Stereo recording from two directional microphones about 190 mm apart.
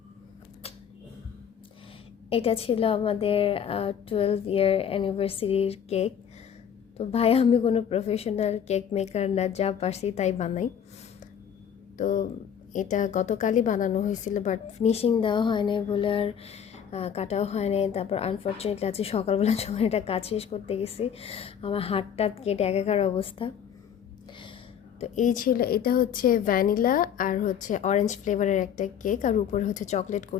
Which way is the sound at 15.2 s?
25° left (ahead or behind).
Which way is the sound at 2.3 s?
30° left (ahead or behind).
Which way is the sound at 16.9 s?
35° left (ahead or behind).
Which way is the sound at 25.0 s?
40° left (ahead or behind).